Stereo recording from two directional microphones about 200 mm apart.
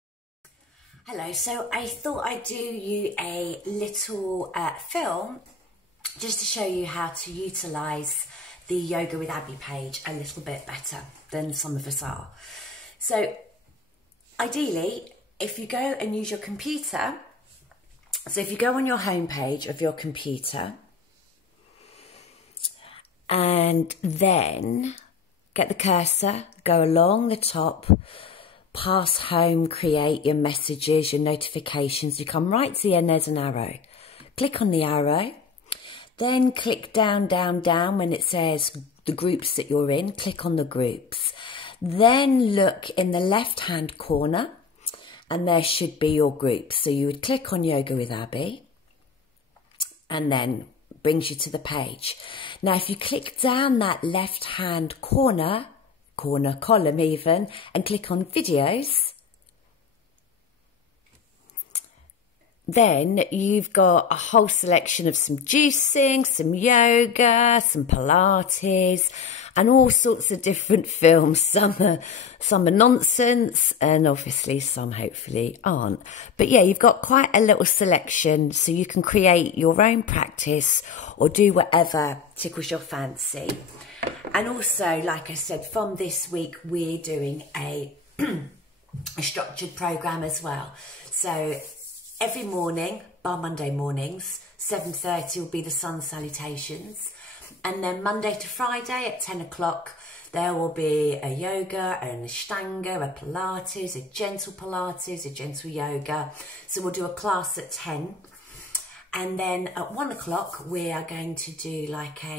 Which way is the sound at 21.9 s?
30° left (ahead or behind).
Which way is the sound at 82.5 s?
Centre (ahead or behind).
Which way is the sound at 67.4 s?
35° left (ahead or behind).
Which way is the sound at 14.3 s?
5° left (ahead or behind).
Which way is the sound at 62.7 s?
35° left (ahead or behind).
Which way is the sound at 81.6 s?
25° left (ahead or behind).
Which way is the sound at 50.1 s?
25° left (ahead or behind).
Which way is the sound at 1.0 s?
Centre (ahead or behind).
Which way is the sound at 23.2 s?
30° left (ahead or behind).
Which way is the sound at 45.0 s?
25° left (ahead or behind).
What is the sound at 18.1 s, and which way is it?
Speech, 5° left (ahead or behind).